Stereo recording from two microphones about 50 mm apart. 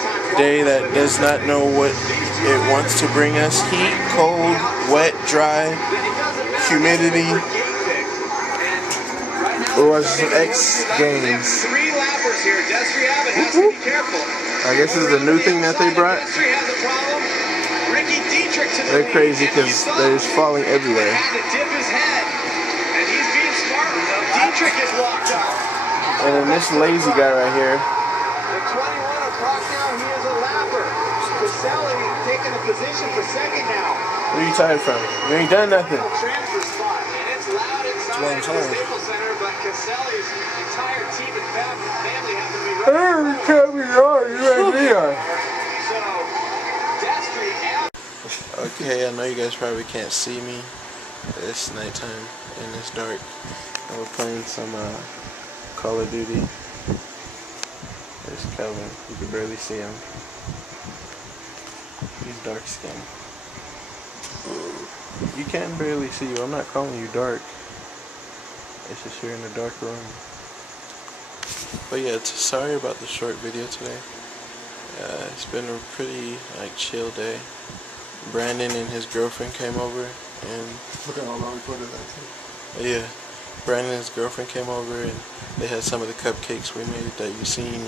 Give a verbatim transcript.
day that does not know what it wants to bring us. Heat, cold, wet, dry, humidity. Or was some X Games. I guess this is a new thing that they brought. They're crazy because they're just falling everywhere. And then this lazy guy right here. Where are you tired from? You ain't done nothing. That's why I'm tired. Hey, you can't be on. You ain't me on. Okay, I know you guys probably can't see me. It's nighttime and it's dark. And we're playing some uh, Call of Duty. There's Kelvin. You can barely see him. He's dark skinned. You can barely see you. I'm not calling you dark. It's just you're in a dark room. But yeah, sorry about the short video today. Uh, it's been a pretty like chill day. Brandon and his girlfriend came over and look at how long we recorded that too. Yeah, Brandon and his girlfriend came over and they had some of the cupcakes we made that you've seen.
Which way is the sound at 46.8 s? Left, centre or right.
Right.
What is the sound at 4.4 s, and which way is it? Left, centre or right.
Speech, centre.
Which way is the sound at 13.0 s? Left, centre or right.
Centre.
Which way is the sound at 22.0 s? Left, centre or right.
Centre.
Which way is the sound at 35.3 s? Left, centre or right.
Left.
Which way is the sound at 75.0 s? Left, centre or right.
Centre.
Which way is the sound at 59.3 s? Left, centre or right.
Centre.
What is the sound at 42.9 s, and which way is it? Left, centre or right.
Speech, centre.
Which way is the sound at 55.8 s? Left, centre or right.
Right.